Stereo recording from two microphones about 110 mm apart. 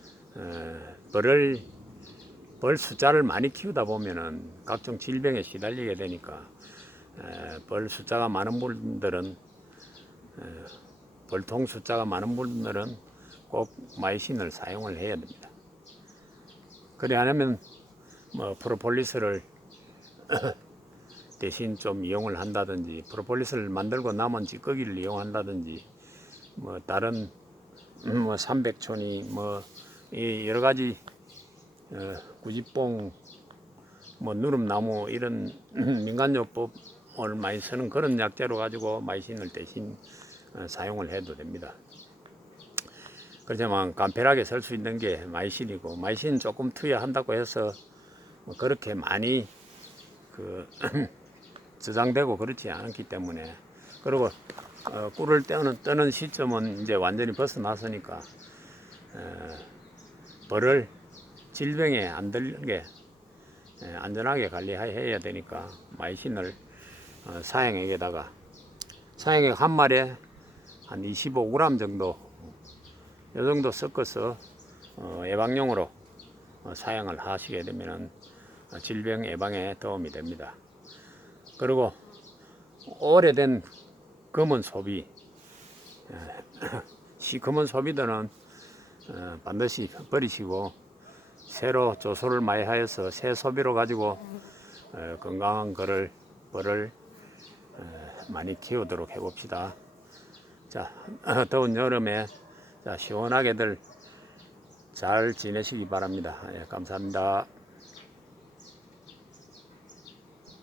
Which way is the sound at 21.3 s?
20° right (ahead or behind).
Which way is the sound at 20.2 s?
35° right (ahead or behind).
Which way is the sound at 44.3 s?
20° right (ahead or behind).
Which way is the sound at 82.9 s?
35° right (ahead or behind).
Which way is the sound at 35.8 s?
40° right (ahead or behind).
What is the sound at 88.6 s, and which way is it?
Speech, 25° right (ahead or behind).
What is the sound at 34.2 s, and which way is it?
Speech, 25° right (ahead or behind).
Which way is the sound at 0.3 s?
25° right (ahead or behind).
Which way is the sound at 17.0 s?
30° right (ahead or behind).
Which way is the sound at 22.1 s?
25° right (ahead or behind).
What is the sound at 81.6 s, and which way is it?
Speech, 20° right (ahead or behind).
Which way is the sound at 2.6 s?
25° right (ahead or behind).